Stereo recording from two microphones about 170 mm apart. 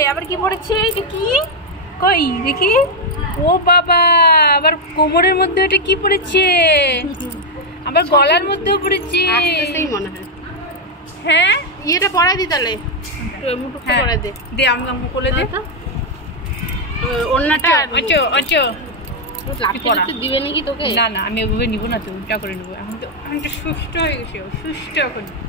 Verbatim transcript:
আবার কি পড়েছে? এটা কি? কই দেখি। ও বাবা, আবার কোমরের মধ্যে এটা কি পড়েছে? আবার গলার মধ্যেও পড়েছে মনে হয়। হ্যাঁ, ইয়েটা পরাই দি তাহলে, মুটুকটা পরাই দে। দে আমাকে মুখ কোলে দে। ওন্নাটা আচ্ছা আচ্ছা দিবে নাকি তোকে? না না, আমি ওভাবে নিব না, তো উল্টা করে নেবো। এখন তো আমি তো সুস্থ হয়ে গেছি, সুস্থ এখন।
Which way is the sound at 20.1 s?
35° left (ahead or behind).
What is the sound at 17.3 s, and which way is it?
Speech, 10° left (ahead or behind).